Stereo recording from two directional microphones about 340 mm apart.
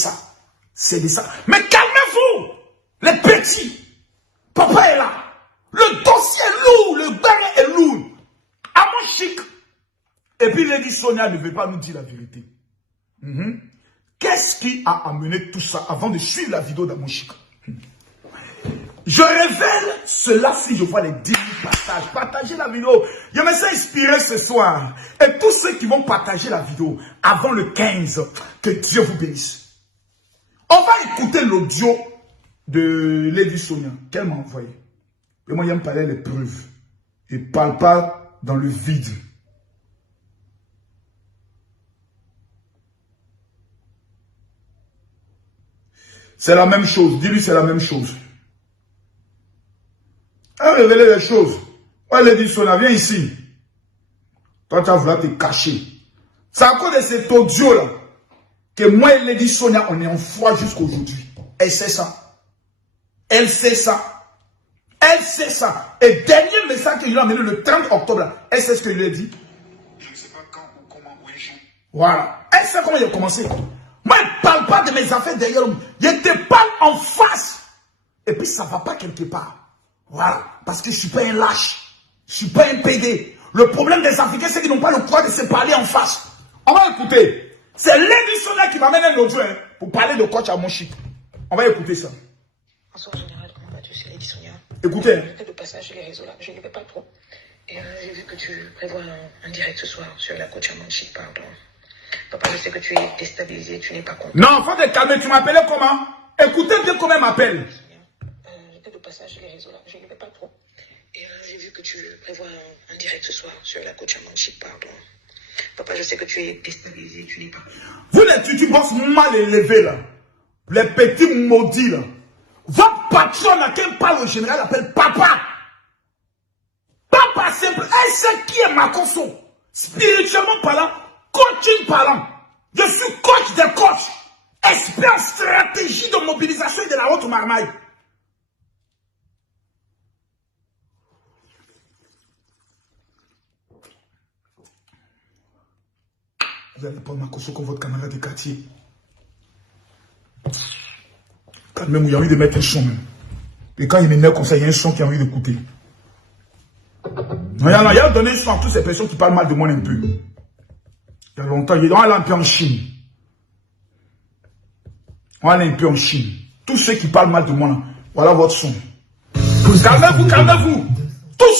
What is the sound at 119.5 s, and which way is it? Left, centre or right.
Speech, centre.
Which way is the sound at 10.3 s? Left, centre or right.
Centre.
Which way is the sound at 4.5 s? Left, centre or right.
Centre.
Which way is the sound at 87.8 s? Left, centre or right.
Centre.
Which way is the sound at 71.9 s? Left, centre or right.
Centre.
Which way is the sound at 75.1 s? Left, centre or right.
Centre.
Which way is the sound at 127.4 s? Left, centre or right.
Centre.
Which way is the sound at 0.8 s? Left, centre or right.
Centre.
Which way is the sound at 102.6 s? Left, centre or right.
Centre.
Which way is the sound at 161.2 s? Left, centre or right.
Centre.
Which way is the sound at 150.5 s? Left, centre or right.
Centre.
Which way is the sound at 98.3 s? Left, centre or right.
Centre.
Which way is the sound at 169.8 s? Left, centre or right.
Centre.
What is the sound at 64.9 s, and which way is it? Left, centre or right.
A man's voice, centre.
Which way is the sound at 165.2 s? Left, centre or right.
Centre.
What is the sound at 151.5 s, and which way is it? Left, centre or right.
A man's voice, centre.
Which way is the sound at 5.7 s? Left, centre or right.
Centre.